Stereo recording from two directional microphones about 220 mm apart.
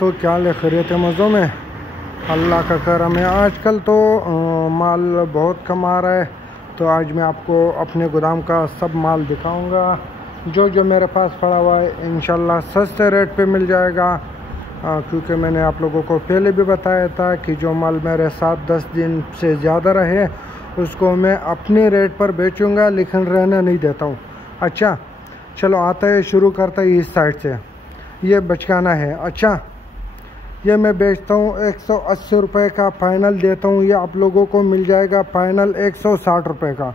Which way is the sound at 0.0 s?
5° left (ahead or behind).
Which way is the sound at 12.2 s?
10° left (ahead or behind).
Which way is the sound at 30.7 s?
10° left (ahead or behind).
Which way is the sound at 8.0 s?
5° left (ahead or behind).